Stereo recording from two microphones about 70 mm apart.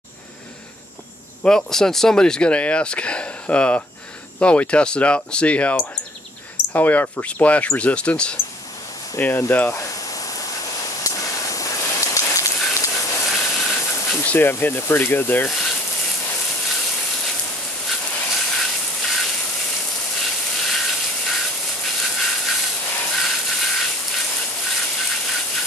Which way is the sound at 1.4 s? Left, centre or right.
Centre.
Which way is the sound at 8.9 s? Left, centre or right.
Left.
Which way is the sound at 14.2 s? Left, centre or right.
Left.